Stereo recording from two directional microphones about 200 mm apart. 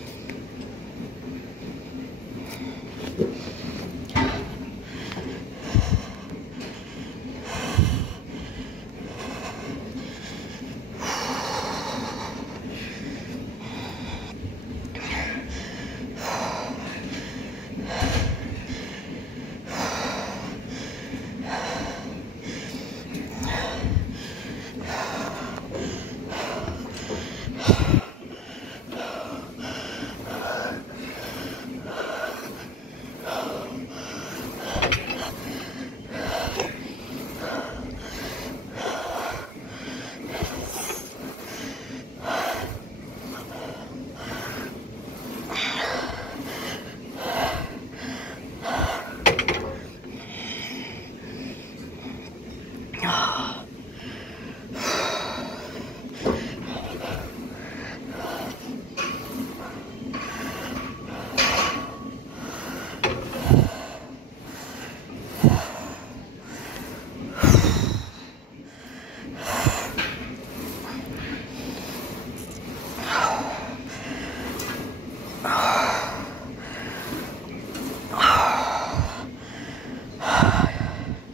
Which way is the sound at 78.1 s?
Centre (ahead or behind).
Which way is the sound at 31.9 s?
Centre (ahead or behind).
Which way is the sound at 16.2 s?
Centre (ahead or behind).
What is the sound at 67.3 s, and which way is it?
Snort, 5° left (ahead or behind).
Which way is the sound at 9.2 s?
Centre (ahead or behind).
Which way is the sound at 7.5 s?
Centre (ahead or behind).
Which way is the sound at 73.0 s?
Centre (ahead or behind).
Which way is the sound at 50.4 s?
10° left (ahead or behind).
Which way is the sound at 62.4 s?
5° right (ahead or behind).